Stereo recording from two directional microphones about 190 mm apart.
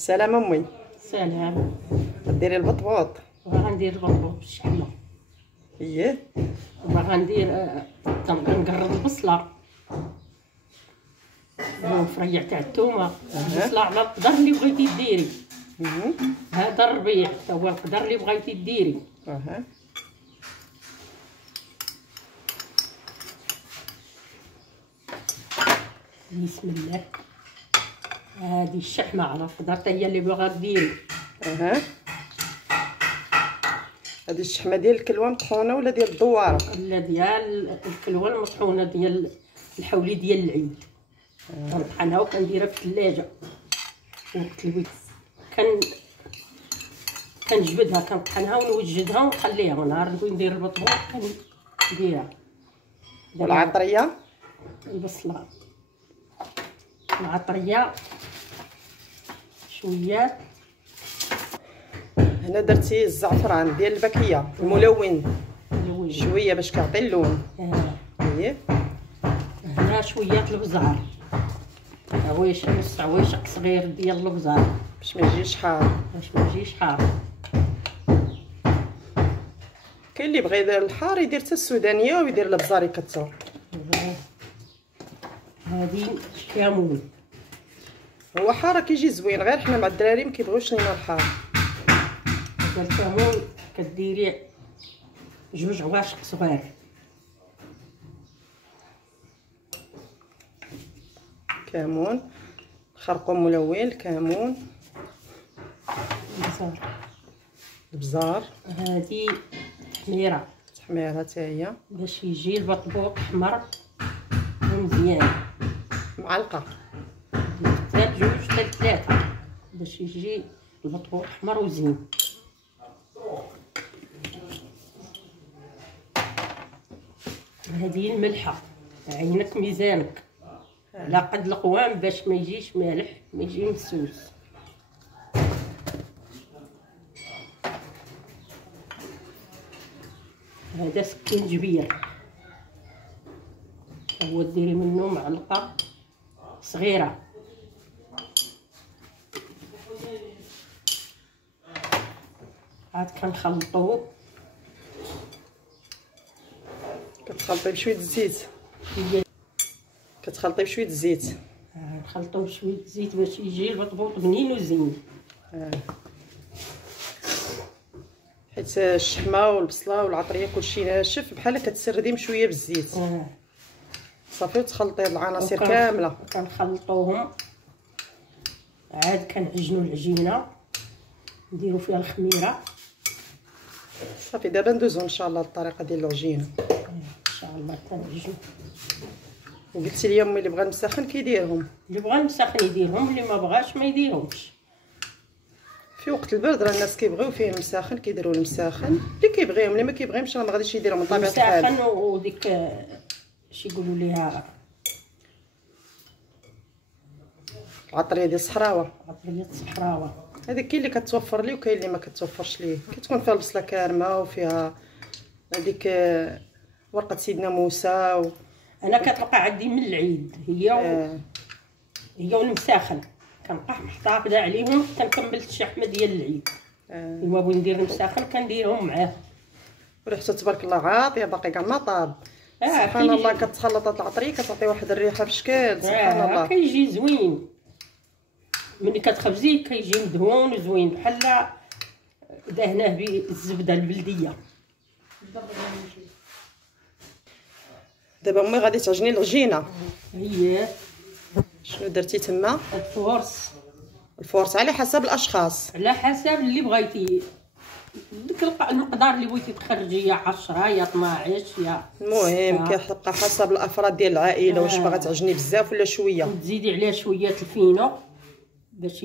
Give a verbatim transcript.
سلام امي. سلام. ديري البطبوط. باغا ندير البطبوط بالشحمه. اييه. باغا ندير كنقرب البصله والفريع تاع الثومه. البصله على القدر اللي بغيتي ديري. هذا الربيع تا هو القدر اللي بغيتي ديري. اها. بسم الله. هذه الشحمه على الخضر حتى هي اللي باغا ديري. اها. هذه الشحمه ديال الكلوه مطحونه ولا ديال الدواره؟ لا ديال الكلوه المطحونه ديال الحولي ديال العيد. كنطحنها آه. وكنديرها في الثلاجه وقت الويت كن كنجبدها كنطحنها ونوجدها ونخليها ونهار نبغي ندير البطبوط كنديرها. والعطريه البصله العطريه شويه. هنا درتي الزعفران ديال الباكيه الملون ملون شويه باش كيعطي اللون. اه اييه. هنا شويه البزار عويش نص عويشق صغير ديال البزار باش ما يجيش حار باش ما يجيش حار. كاين اللي بغى يدير الحار يدير حتى السودانيه ويدير البزار يكثر. هذه كامون هو حار كيجي زوين غير حنا مع الدراري ما كيبغيوش لينا الحار. هذا الكامون كديري جوج عواشق صغار. كامون خرقوم ملون الكامون البزار البزار. هذه تحميره تحميره حتى هي باش يجي البطبوط احمر ومزيان. معلقه حتى جوج حتى ثلاثه باش يجي البطبوط احمر وزين. هذه الملحه عينك ميزانك على قد القوام باش ما يجيش مالح ما يجي مسوس. هذا سكين جبير هو ديري منه معلقه صغيره. عاد كنخلطوه كتخلطي بشويه الزيت. كتخلطي بشويه الزيت. اه نخلطوه بشويه الزيت باش يجي البطبوط بنين وزين. اه حيت الشحمه والبصله والعطريه كلشي ناشف بحال كتسرديهم شويه بالزيت. اه صافي وتخلطي العناصر كامله. كنخلطوهم عاد كنعجنوا العجينه نديروا فيها الخميره. صافي دابا ندوزو ان شاء الله الطريقه ديال العجينه. ان شاء الله كنعجنوا. وقلتي لي امي اللي بغى المسخن كيديرهم. اللي بغى المسخن يديرهم اللي ما بغاش ما يديرهمش. في وقت البرد راه الناس كيبغيو فيه المساخن كيديروا المساخن اللي كيبغيهم اللي ما كيبغيهمش راه ما غاديش يديرهم من طبيعه الحال. المساخن وديك اش يقولوا ليها العطريه ديال الصحراوه. عطريه الصحراوه هذيك كاين اللي كتوفر ليه وكاين اللي ما كتوفرش ليه. كتكون فيها البصله كارمه وفيها هذيك ورقه سيدنا موسى و... انا كتلقى عندي من العيد هي و... آه. هي والمساخن كنبقى محتفظه عليهم حتى نكمل الشحمه ديال العيد. آه. الا بغيت ندير المساخن كنديرهم معاه. وريحته تبارك الله عاطيه باقي كاع ما طاب. آه سبحان الله كتخلطات العطريه كتعطي واحد الريحه بشكل سبحان آه. الله كيجي زوين ملي كتخبزيه كيجي مدهون وزوين بحال دهناه بالزبده البلديه. دابا امي غادي تعجني العجينه. اييه. شنو درتي تما؟ الفورس. الفورس على حسب الاشخاص. على حسب اللي بغيتي ديك المقدار اللي بغيتي تخرجي يا عشرة يا اثناش يا المهم كيبقى حسب الافراد ديال العائله. آه. واش باغا تعجني بزاف ولا شويه تزيدي عليها شويه الفينو باش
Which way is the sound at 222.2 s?
40° right (ahead or behind).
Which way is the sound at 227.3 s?
40° right (ahead or behind).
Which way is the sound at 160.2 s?
Centre (ahead or behind).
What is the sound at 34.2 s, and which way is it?
Speech, centre (ahead or behind).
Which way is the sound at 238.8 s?
40° right (ahead or behind).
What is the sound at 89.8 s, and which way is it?
Speech, centre (ahead or behind).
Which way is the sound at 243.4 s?
40° right (ahead or behind).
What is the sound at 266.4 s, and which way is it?
A woman's voice, 40° right (ahead or behind).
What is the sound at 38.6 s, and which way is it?
Speech, 45° right (ahead or behind).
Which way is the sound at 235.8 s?
40° right (ahead or behind).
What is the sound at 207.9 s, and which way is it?
Speech, 5° left (ahead or behind).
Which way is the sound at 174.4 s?
5° left (ahead or behind).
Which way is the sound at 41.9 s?
45° right (ahead or behind).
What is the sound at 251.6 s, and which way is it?
Speech, 5° left (ahead or behind).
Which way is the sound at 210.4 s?
5° left (ahead or behind).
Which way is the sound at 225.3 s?
40° right (ahead or behind).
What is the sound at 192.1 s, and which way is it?
Dishes, 40° right (ahead or behind).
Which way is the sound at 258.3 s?
35° right (ahead or behind).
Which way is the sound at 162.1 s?
40° right (ahead or behind).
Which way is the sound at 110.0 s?
45° right (ahead or behind).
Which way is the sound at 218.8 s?
45° right (ahead or behind).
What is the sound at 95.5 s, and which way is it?
Speech, 45° right (ahead or behind).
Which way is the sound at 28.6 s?
40° right (ahead or behind).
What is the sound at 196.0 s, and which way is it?
Speech, centre (ahead or behind).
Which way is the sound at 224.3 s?
40° right (ahead or behind).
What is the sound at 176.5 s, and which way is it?
Speech, 40° right (ahead or behind).